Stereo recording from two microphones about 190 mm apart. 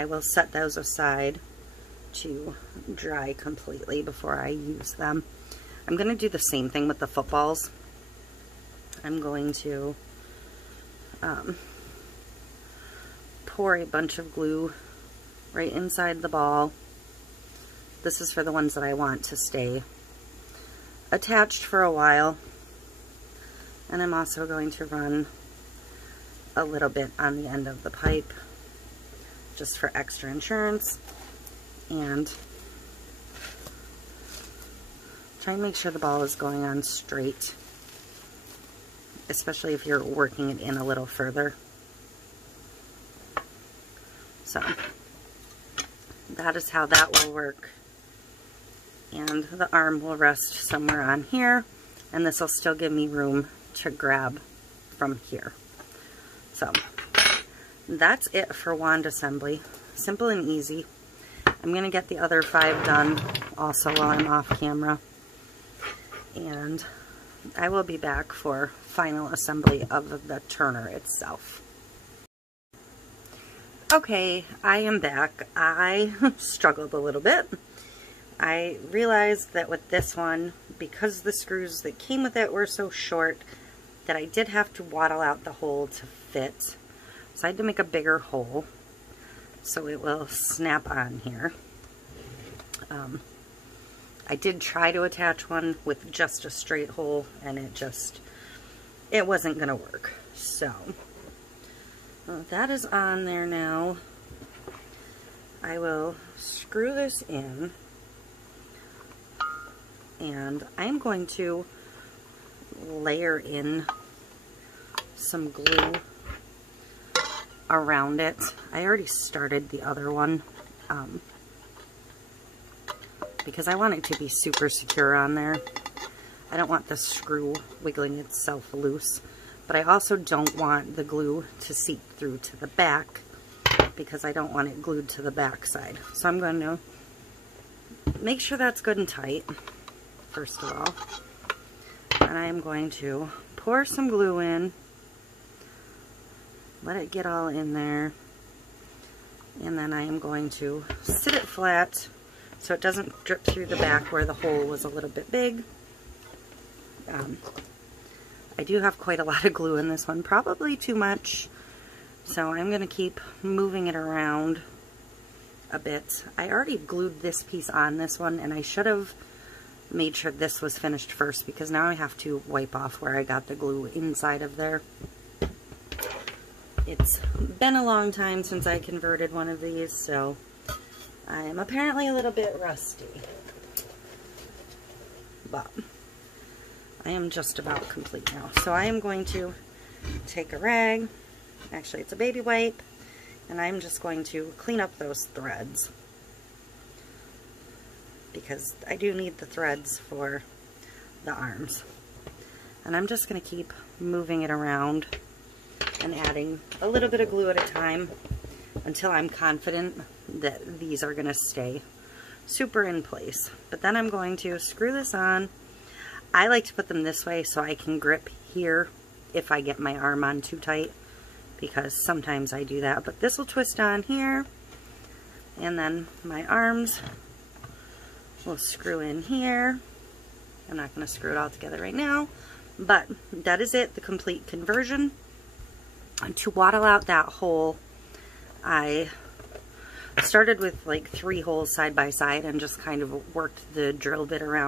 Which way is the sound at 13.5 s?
10° right (ahead or behind).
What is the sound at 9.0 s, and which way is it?
Speech, 5° right (ahead or behind).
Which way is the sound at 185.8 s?
Centre (ahead or behind).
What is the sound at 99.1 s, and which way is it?
Speech, 5° right (ahead or behind).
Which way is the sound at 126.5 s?
20° right (ahead or behind).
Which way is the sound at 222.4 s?
5° right (ahead or behind).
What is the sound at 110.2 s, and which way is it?
Speech, 10° right (ahead or behind).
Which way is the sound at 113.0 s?
15° right (ahead or behind).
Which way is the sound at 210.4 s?
5° right (ahead or behind).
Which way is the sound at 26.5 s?
15° right (ahead or behind).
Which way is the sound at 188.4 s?
10° right (ahead or behind).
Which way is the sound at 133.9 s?
15° right (ahead or behind).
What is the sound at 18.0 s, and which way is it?
Speech, 15° right (ahead or behind).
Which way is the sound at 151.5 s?
Centre (ahead or behind).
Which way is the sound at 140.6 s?
Centre (ahead or behind).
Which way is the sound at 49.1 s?
5° right (ahead or behind).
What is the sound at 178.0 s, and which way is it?
Speech, 25° right (ahead or behind).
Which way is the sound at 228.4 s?
10° right (ahead or behind).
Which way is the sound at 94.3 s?
15° right (ahead or behind).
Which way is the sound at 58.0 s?
10° right (ahead or behind).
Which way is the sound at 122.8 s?
10° right (ahead or behind).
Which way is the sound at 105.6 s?
10° right (ahead or behind).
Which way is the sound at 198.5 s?
Centre (ahead or behind).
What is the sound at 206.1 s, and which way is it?
Speech, 40° right (ahead or behind).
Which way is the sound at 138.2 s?
10° right (ahead or behind).